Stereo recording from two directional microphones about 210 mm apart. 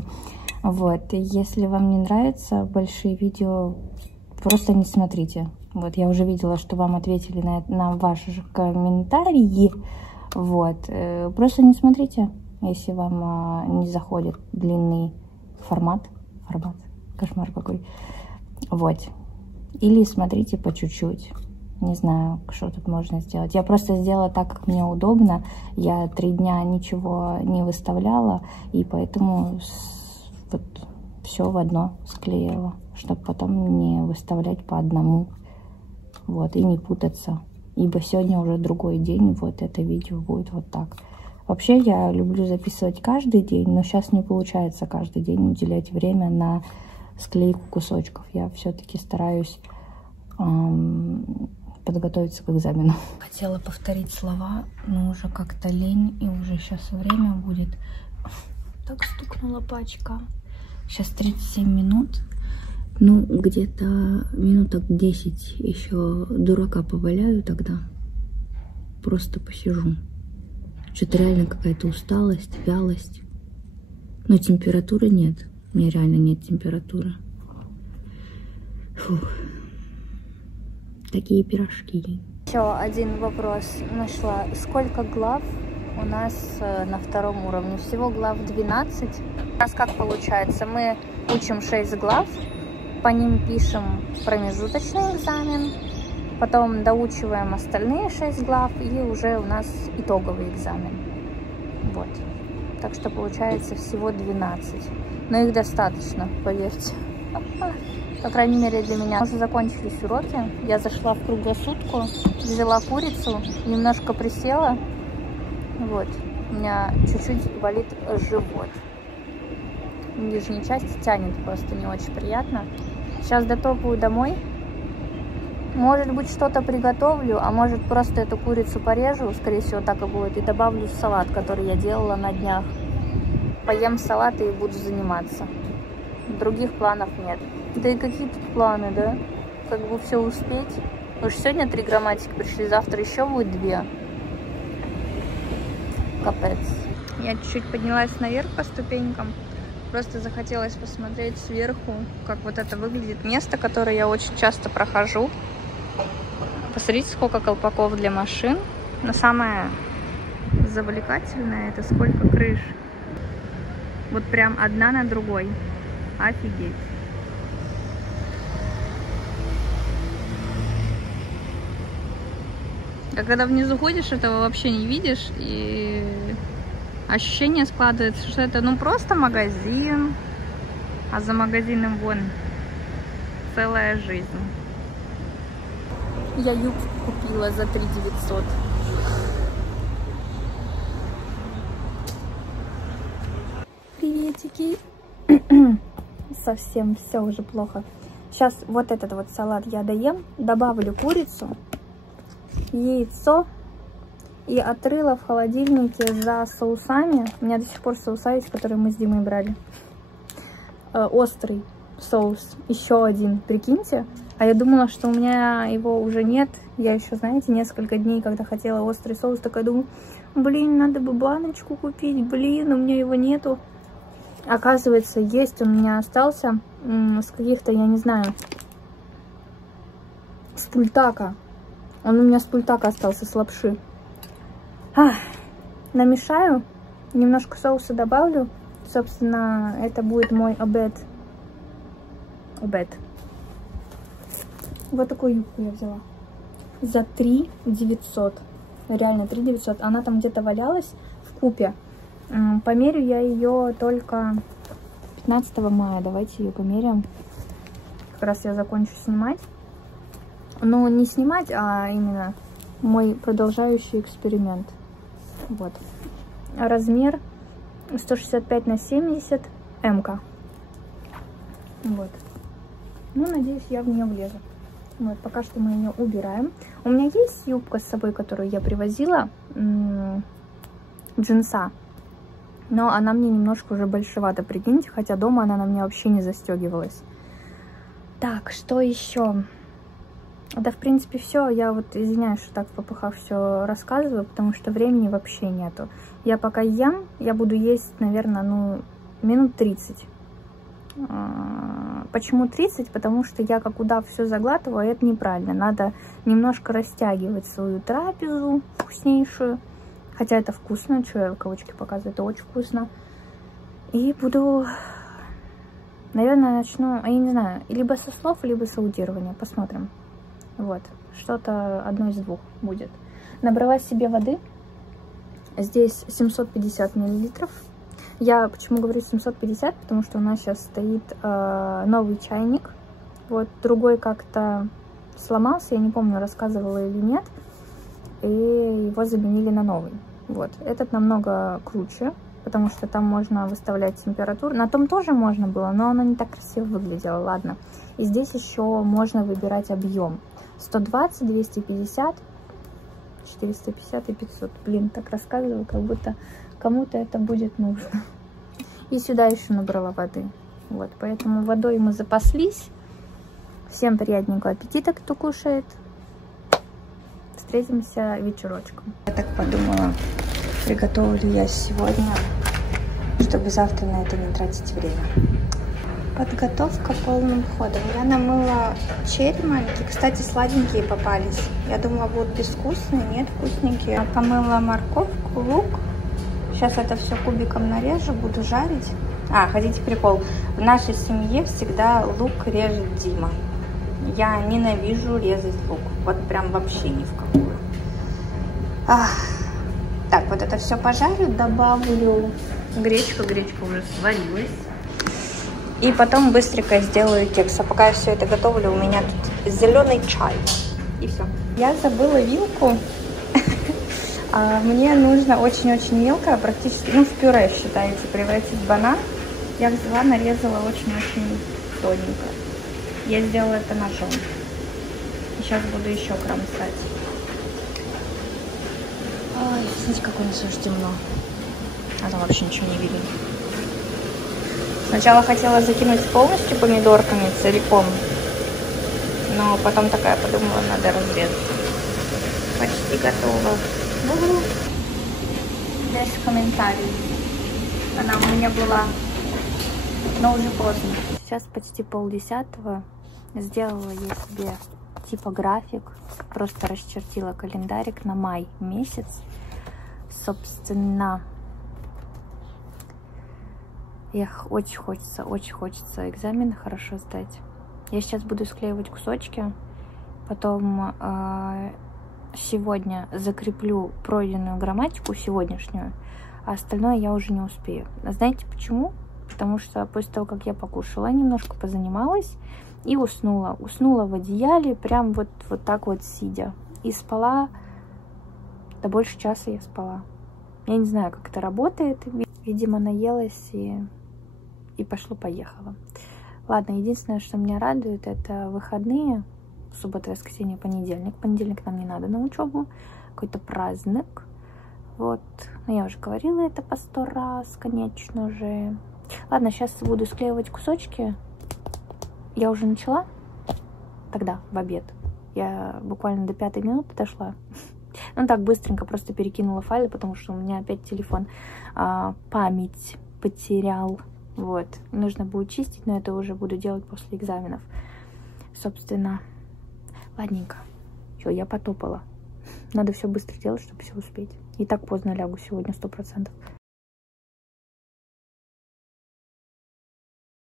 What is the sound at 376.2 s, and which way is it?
A woman's voice, 15° right (ahead or behind).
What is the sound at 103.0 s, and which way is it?
A woman's voice, 15° left (ahead or behind).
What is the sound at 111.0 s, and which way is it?
Speech, 40° left (ahead or behind).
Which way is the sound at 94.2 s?
15° left (ahead or behind).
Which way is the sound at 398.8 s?
15° right (ahead or behind).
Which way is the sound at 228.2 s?
5° right (ahead or behind).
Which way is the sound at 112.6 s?
15° left (ahead or behind).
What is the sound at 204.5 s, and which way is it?
Speech, 15° left (ahead or behind).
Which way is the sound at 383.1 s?
10° right (ahead or behind).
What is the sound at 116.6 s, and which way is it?
A woman's voice, 15° left (ahead or behind).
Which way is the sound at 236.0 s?
10° left (ahead or behind).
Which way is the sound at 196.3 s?
10° left (ahead or behind).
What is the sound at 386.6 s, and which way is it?
A woman's voice, 10° right (ahead or behind).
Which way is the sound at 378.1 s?
15° right (ahead or behind).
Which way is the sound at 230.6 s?
15° left (ahead or behind).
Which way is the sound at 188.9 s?
20° right (ahead or behind).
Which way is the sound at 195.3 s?
10° left (ahead or behind).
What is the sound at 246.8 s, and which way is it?
Speech, 25° left (ahead or behind).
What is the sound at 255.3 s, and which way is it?
Speech, 25° left (ahead or behind).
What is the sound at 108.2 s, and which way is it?
A woman's voice, 15° left (ahead or behind).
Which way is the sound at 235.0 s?
10° left (ahead or behind).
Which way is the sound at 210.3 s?
20° left (ahead or behind).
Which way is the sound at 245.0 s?
10° left (ahead or behind).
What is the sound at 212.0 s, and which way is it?
A woman's voice, 15° left (ahead or behind).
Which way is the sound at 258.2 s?
15° left (ahead or behind).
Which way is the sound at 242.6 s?
10° left (ahead or behind).